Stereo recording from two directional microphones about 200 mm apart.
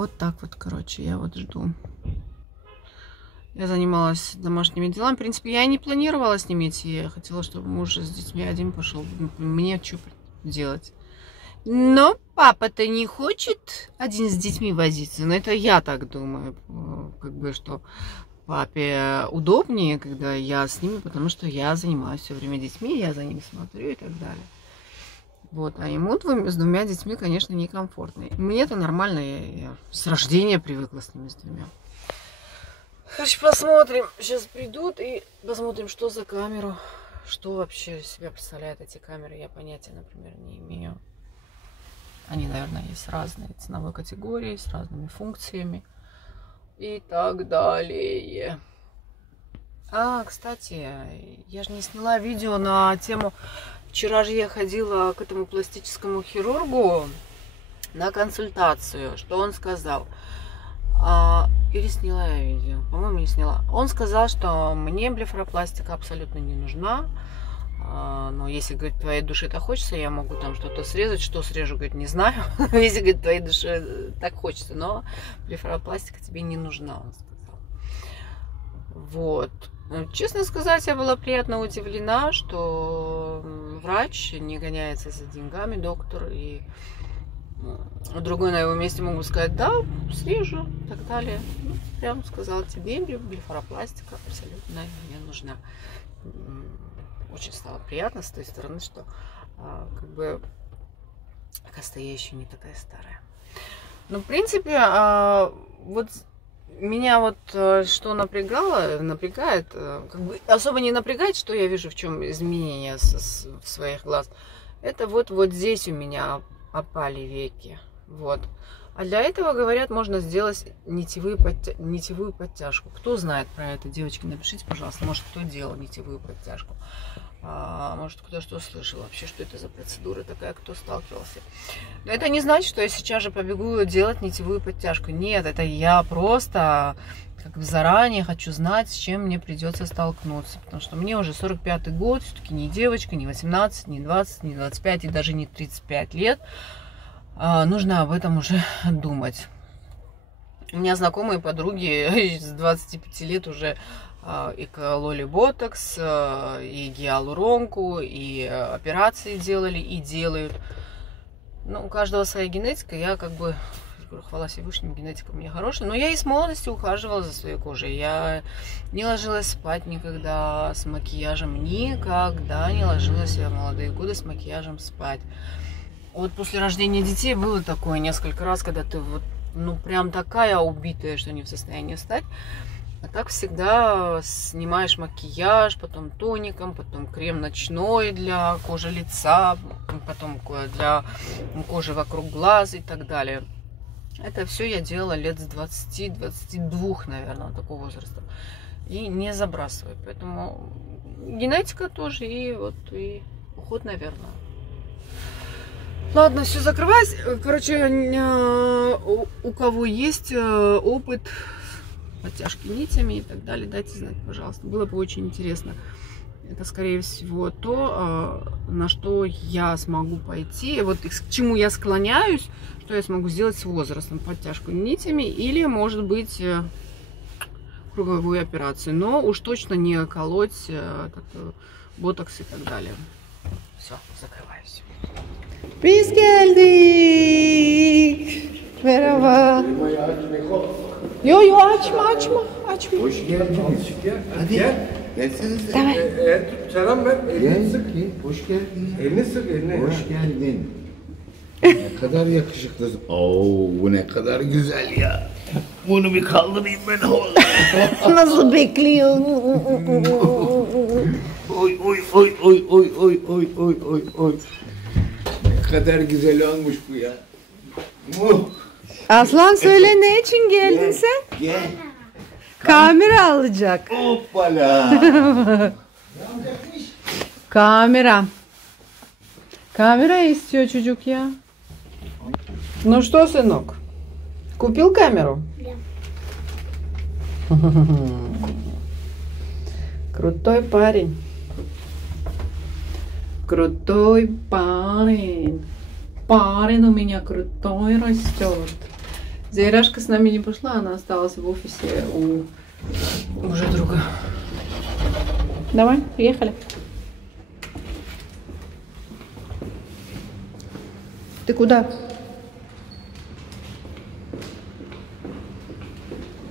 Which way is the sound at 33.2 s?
15° right (ahead or behind).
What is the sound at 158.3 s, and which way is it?
Speech, 5° right (ahead or behind).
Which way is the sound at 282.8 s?
10° right (ahead or behind).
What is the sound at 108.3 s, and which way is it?
Speech, 15° right (ahead or behind).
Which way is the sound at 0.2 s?
10° right (ahead or behind).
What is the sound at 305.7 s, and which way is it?
Speech, 10° right (ahead or behind).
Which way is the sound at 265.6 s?
55° right (ahead or behind).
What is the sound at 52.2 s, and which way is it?
Speech, 10° right (ahead or behind).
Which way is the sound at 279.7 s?
5° left (ahead or behind).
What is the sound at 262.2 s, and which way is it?
A man's voice, 25° right (ahead or behind).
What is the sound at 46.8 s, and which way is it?
Speech, 5° right (ahead or behind).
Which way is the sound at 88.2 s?
5° right (ahead or behind).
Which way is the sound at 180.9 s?
Centre (ahead or behind).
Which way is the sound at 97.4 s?
5° right (ahead or behind).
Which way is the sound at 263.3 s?
5° left (ahead or behind).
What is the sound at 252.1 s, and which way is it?
A man's voice, 25° right (ahead or behind).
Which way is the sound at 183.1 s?
5° right (ahead or behind).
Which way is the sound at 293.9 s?
10° right (ahead or behind).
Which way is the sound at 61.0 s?
5° right (ahead or behind).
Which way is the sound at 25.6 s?
5° right (ahead or behind).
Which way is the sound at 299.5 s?
10° right (ahead or behind).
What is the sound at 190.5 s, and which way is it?
Speech, centre (ahead or behind).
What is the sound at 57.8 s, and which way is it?
Speech, centre (ahead or behind).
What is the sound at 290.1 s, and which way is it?
A woman's voice, 15° right (ahead or behind).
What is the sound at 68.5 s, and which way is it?
Speech, centre (ahead or behind).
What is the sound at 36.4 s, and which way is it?
Speech, 20° right (ahead or behind).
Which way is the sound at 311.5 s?
25° right (ahead or behind).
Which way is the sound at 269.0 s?
10° right (ahead or behind).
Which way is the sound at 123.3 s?
20° right (ahead or behind).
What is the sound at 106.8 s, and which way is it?
Speech, 5° right (ahead or behind).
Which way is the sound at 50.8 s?
10° right (ahead or behind).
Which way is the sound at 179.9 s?
Centre (ahead or behind).